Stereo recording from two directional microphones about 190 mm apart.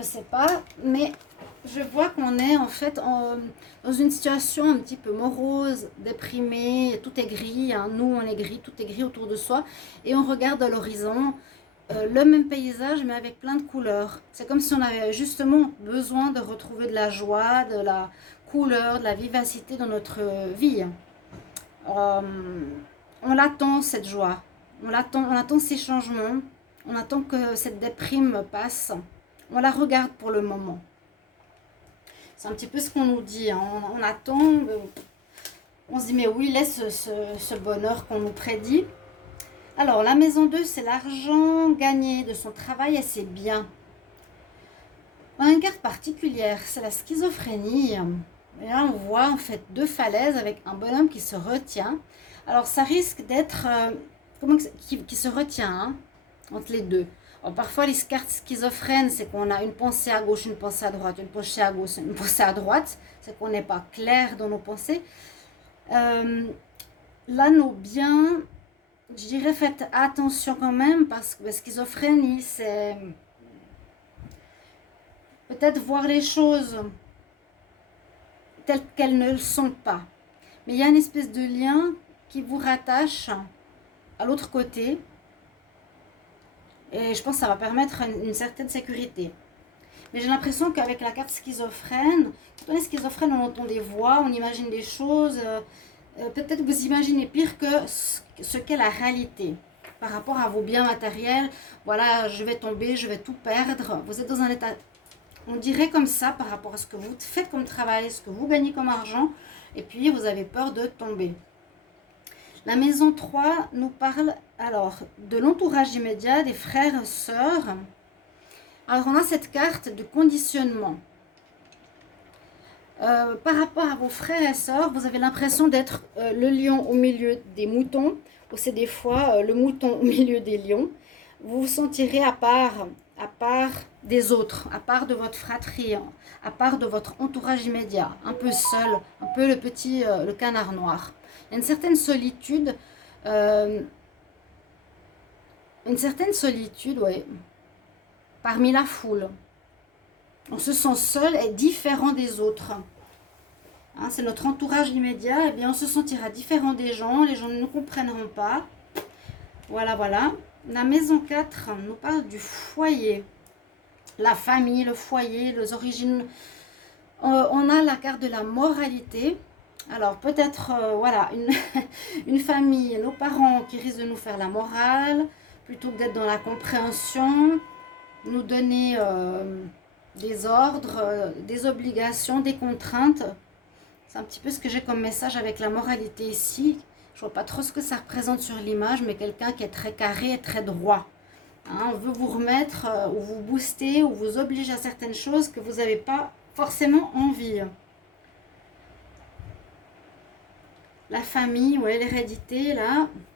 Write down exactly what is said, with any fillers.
Je sais pas, mais je vois qu'on est en fait en, dans une situation un petit peu morose, déprimée, tout est gris, hein. Nous on est gris, tout est gris autour de soi et on regarde à l'horizon euh, le même paysage mais avec plein de couleurs. C'est comme si on avait justement besoin de retrouver de la joie, de la couleur, de la vivacité dans notre vie. Euh, on l'attend cette joie, on l'attend, on attend ces changements, on attend que cette déprime passe, on la regarde pour le moment. C'est un petit peu ce qu'on nous dit, hein. on, on attend, on se dit mais où il est ce, ce, ce bonheur qu'on nous prédit. Alors la maison deux, c'est l'argent gagné de son travail et ses biens. On a une carte particulière, c'est la schizophrénie. Et là on voit en fait deux falaises avec un bonhomme qui se retient. Alors ça risque d'être, euh, comment qui, qui se retient hein, entre les deux. Alors, parfois, les cartes schizophrènes, c'est qu'on a une pensée à gauche, une pensée à droite, une pensée à gauche, une pensée à droite. C'est qu'on n'est pas clair dans nos pensées. Euh, là, nos biens, je dirais, faites attention quand même, parce que la schizophrénie, c'est peut-être voir les choses telles qu'elles ne le sont pas. Mais il y a une espèce de lien qui vous rattache à l'autre côté. Et je pense que ça va permettre une, une certaine sécurité. Mais j'ai l'impression qu'avec la carte schizophrène, quand on est schizophrène, on entend des voix, on imagine des choses. Euh, euh, Peut-être que vous imaginez pire que ce, ce qu'est la réalité. Par rapport à vos biens matériels, voilà, je vais tomber, je vais tout perdre. Vous êtes dans un état, on dirait comme ça, par rapport à ce que vous faites comme travail, ce que vous gagnez comme argent. Et puis, vous avez peur de tomber. La maison trois nous parle alors de l'entourage immédiat, des frères et sœurs. Alors on a cette carte de conditionnement. Euh, par rapport à vos frères et sœurs, vous avez l'impression d'être euh, le lion au milieu des moutons, ou c'est des fois euh, le mouton au milieu des lions. Vous vous sentirez à part, à part des autres, à part de votre fratrie, à part de votre entourage immédiat, un peu seul, un peu le petit, euh, le canard noir. Il y a une certaine solitude, euh, une certaine solitude, oui, parmi la foule. On se sent seul et différent des autres. Hein, c'est notre entourage immédiat, et bien on se sentira différent des gens, les gens ne nous comprendront pas. Voilà, voilà. La maison quatre nous parle du foyer, la famille, le foyer, les origines. Euh, on a la carte de la moralité. Alors peut-être, euh, voilà, une, une famille, nos parents qui risquent de nous faire la morale, plutôt que d'être dans la compréhension, nous donner euh, des ordres, euh, des obligations, des contraintes. C'est un petit peu ce que j'ai comme message avec la moralité ici. Je ne vois pas trop ce que ça représente sur l'image, mais quelqu'un qui est très carré et très droit. Hein, on veut vous remettre, euh, ou vous booster, ou vous obliger à certaines choses que vous n'avez pas forcément envie. La famille, ouais, l'hérédité, là,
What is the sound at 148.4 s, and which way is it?
A woman's voice, 55° left (ahead or behind).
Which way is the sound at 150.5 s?
50° left (ahead or behind).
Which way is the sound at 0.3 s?
35° left (ahead or behind).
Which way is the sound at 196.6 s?
50° left (ahead or behind).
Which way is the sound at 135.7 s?
55° left (ahead or behind).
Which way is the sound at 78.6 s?
55° left (ahead or behind).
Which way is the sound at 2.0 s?
50° left (ahead or behind).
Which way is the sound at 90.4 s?
45° left (ahead or behind).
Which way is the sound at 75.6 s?
50° left (ahead or behind).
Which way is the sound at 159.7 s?
50° left (ahead or behind).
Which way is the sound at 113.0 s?
50° left (ahead or behind).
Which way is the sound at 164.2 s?
50° left (ahead or behind).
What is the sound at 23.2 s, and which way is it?
A woman's voice, 55° left (ahead or behind).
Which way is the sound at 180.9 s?
50° left (ahead or behind).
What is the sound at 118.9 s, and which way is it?
A woman's voice, 55° left (ahead or behind).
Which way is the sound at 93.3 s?
45° left (ahead or behind).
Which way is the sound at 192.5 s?
45° left (ahead or behind).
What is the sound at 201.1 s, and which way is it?
Speech, 50° left (ahead or behind).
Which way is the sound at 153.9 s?
45° left (ahead or behind).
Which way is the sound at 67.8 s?
55° left (ahead or behind).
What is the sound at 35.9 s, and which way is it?
A woman's voice, 35° left (ahead or behind).